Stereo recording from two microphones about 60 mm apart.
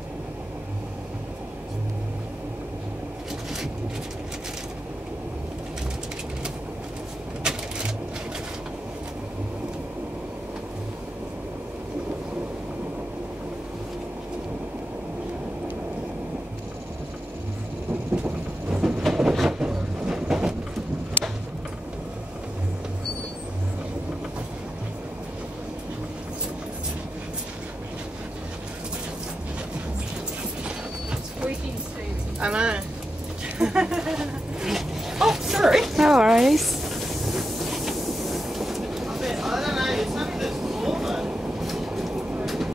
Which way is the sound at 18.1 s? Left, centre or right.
Centre.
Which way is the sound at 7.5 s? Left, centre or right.
Centre.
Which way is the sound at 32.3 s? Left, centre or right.
Centre.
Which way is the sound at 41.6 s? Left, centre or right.
Centre.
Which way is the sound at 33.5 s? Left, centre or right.
Centre.